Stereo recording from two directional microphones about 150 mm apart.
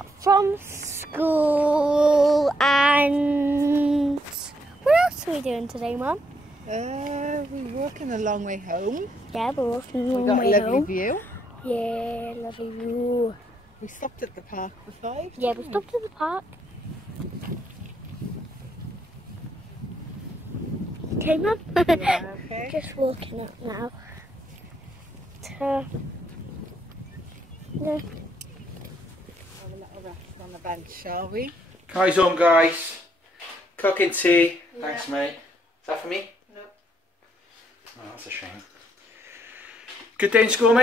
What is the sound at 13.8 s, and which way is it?
Speech, 60° left (ahead or behind).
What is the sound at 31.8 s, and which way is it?
A man's voice, 5° right (ahead or behind).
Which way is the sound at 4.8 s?
5° right (ahead or behind).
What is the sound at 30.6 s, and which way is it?
Speech, 65° right (ahead or behind).